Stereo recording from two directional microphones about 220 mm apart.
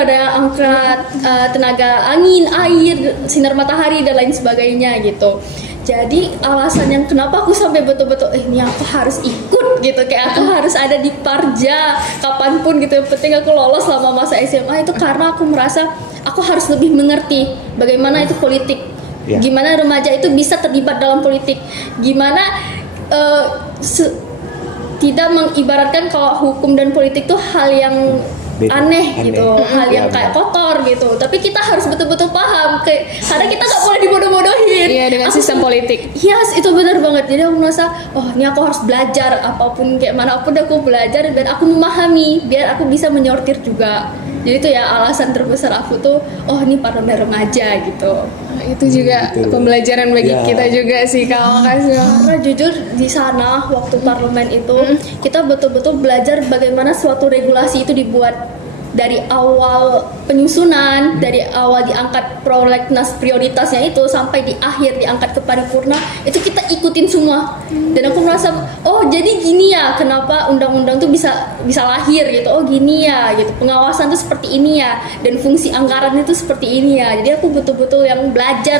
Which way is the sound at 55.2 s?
50° right (ahead or behind).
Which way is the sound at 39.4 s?
50° right (ahead or behind).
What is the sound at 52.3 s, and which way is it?
A woman's voice, 50° right (ahead or behind).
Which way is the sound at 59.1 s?
50° right (ahead or behind).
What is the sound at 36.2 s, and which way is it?
A woman's voice, 50° right (ahead or behind).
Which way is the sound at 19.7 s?
50° right (ahead or behind).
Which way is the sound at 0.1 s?
50° right (ahead or behind).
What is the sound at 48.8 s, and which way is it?
A woman's voice, 45° left (ahead or behind).